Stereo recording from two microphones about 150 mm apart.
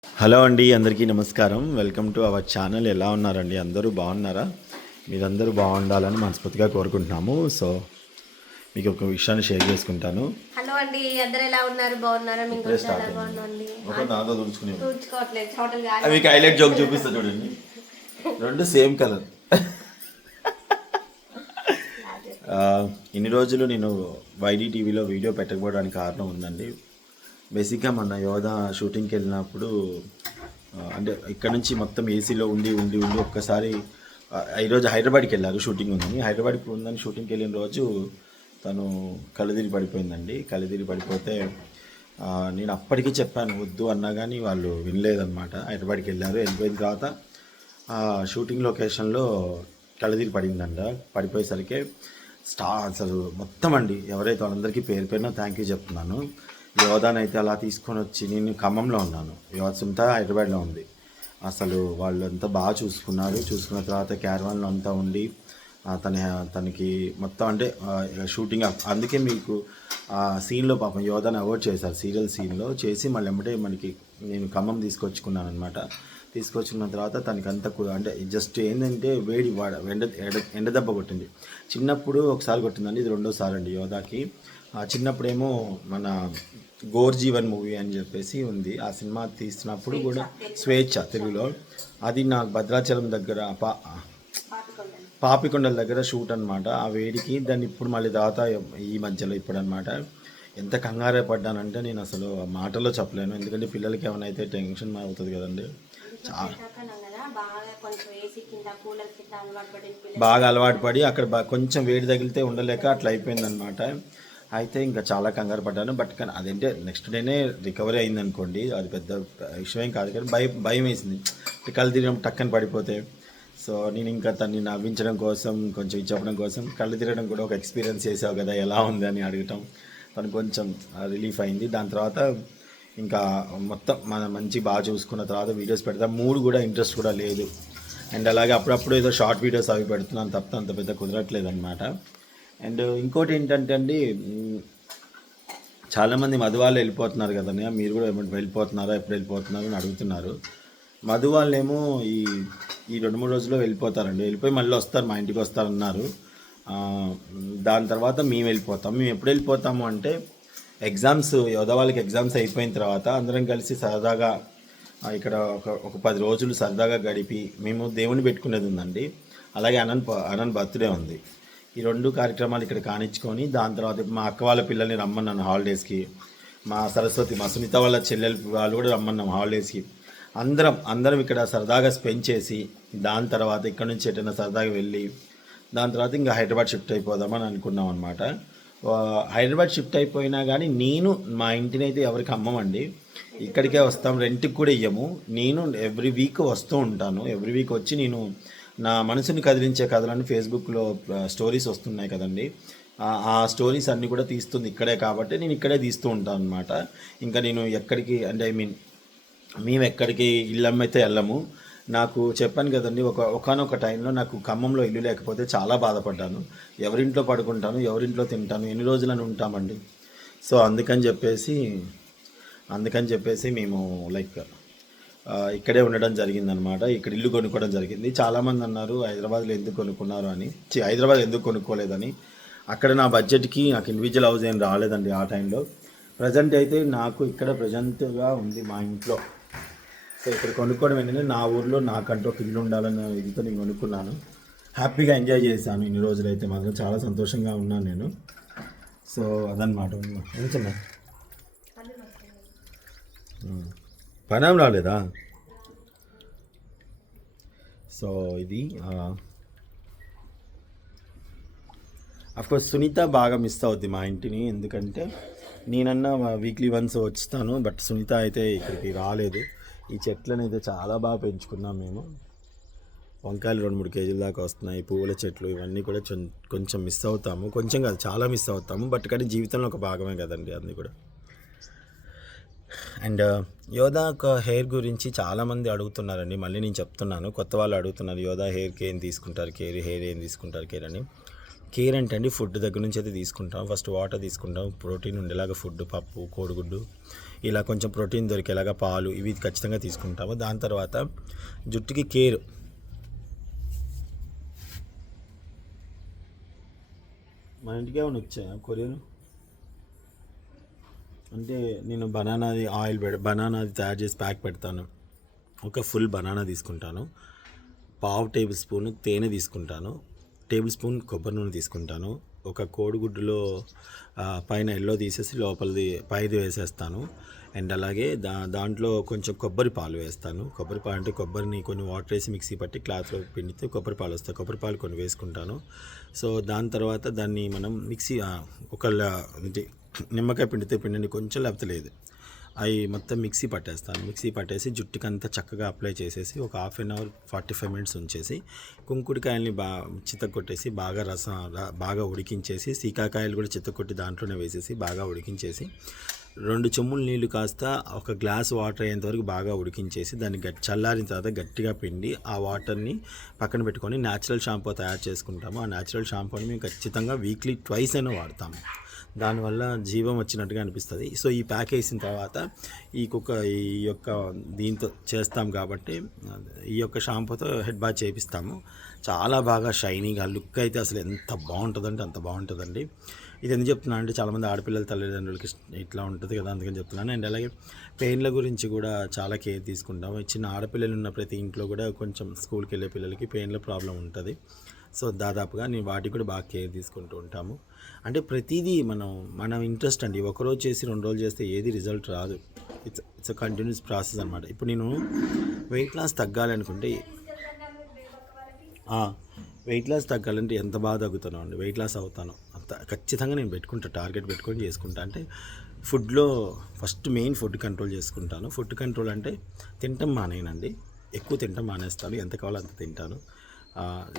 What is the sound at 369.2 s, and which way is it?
Speech, 10° left (ahead or behind).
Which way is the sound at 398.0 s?
5° left (ahead or behind).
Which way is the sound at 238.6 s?
5° right (ahead or behind).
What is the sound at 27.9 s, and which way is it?
Speech, 10° left (ahead or behind).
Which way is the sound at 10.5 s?
20° right (ahead or behind).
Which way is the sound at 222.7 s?
Centre (ahead or behind).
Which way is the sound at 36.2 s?
10° left (ahead or behind).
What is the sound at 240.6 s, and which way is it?
A man's voice, 10° right (ahead or behind).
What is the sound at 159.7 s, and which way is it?
A man's voice, 5° left (ahead or behind).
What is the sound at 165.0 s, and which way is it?
A man's voice, centre (ahead or behind).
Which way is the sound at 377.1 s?
10° left (ahead or behind).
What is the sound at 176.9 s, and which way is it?
A man's voice, 10° right (ahead or behind).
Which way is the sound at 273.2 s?
20° left (ahead or behind).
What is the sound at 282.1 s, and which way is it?
Gasp, 5° left (ahead or behind).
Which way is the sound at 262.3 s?
10° left (ahead or behind).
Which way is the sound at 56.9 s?
10° right (ahead or behind).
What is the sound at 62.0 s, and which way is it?
Speech, 10° right (ahead or behind).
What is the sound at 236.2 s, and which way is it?
A man's voice, 5° right (ahead or behind).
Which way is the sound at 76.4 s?
10° right (ahead or behind).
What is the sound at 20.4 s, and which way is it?
Laughter, 10° left (ahead or behind).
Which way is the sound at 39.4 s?
10° left (ahead or behind).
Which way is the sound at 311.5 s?
35° left (ahead or behind).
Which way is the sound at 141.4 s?
5° right (ahead or behind).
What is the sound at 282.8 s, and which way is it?
Speech, 5° left (ahead or behind).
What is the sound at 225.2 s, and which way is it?
Speech, centre (ahead or behind).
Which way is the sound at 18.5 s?
20° left (ahead or behind).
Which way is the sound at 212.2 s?
5° left (ahead or behind).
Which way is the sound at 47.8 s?
Centre (ahead or behind).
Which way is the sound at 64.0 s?
10° right (ahead or behind).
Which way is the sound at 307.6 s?
30° left (ahead or behind).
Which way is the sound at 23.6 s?
Centre (ahead or behind).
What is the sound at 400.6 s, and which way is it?
Speech, 10° left (ahead or behind).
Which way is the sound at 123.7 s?
Centre (ahead or behind).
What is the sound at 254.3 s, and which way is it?
A man's voice, 10° right (ahead or behind).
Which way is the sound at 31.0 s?
Centre (ahead or behind).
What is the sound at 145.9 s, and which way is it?
A man's voice, 5° right (ahead or behind).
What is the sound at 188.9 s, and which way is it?
A man's voice, centre (ahead or behind).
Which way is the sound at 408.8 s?
10° right (ahead or behind).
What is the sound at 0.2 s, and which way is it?
A man's voice, 20° left (ahead or behind).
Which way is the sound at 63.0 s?
5° left (ahead or behind).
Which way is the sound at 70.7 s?
10° right (ahead or behind).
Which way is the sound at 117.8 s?
5° left (ahead or behind).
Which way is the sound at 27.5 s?
Centre (ahead or behind).